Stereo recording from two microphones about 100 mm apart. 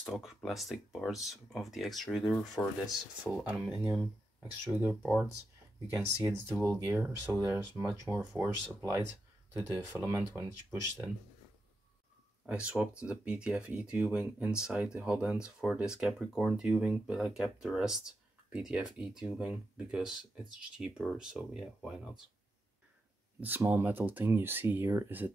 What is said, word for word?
stock plastic parts of the extruder for this full aluminum extruder parts. You can see it's dual gear, so there's much more force applied to the filament when it's pushed in. I swapped the P T F E tubing inside the hot end for this Capricorn tubing, but I kept the rest P T F E tubing because it's cheaper, so yeah, why not? The small metal thing you see here is a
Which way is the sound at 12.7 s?
10° right (ahead or behind).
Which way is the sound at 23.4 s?
20° right (ahead or behind).